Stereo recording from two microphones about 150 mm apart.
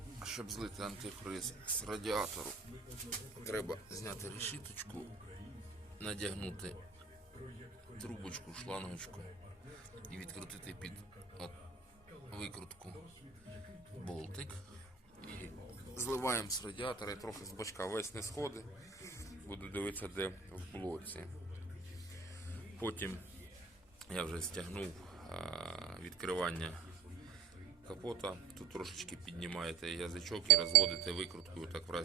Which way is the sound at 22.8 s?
15° left (ahead or behind).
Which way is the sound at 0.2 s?
5° right (ahead or behind).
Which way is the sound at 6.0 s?
5° left (ahead or behind).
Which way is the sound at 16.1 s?
20° left (ahead or behind).